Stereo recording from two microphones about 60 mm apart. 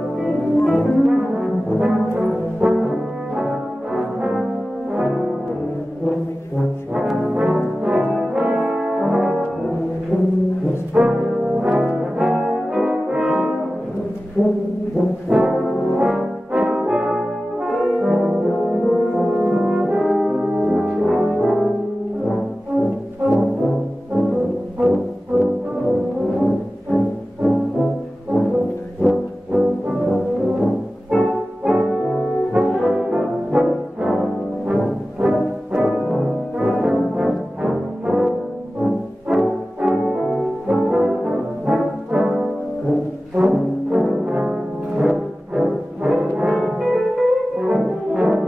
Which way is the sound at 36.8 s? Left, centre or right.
Centre.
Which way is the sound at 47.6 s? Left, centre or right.
Centre.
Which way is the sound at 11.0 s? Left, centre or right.
Centre.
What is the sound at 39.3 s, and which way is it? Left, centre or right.
Music, centre.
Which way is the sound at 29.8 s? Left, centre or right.
Centre.